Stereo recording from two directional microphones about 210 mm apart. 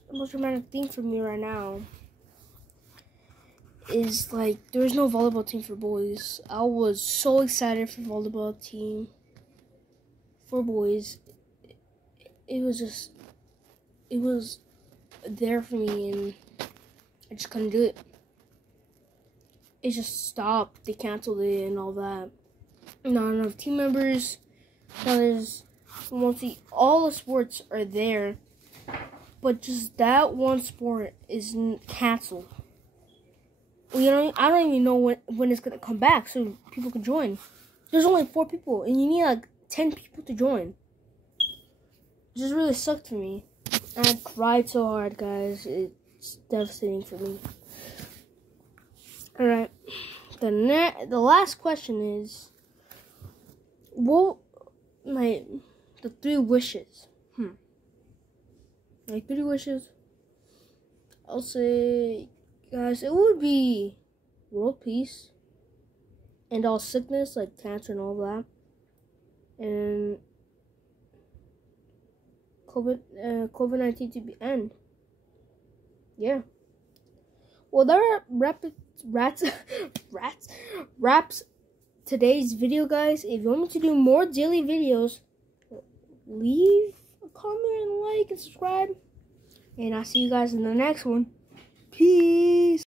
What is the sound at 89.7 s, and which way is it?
A woman's voice, 5° left (ahead or behind).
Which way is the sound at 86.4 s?
5° left (ahead or behind).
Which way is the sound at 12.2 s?
5° left (ahead or behind).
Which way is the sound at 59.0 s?
5° right (ahead or behind).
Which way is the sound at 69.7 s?
5° left (ahead or behind).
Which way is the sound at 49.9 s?
30° left (ahead or behind).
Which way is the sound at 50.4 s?
5° left (ahead or behind).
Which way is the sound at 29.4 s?
5° right (ahead or behind).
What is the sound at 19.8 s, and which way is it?
A woman's voice, 5° right (ahead or behind).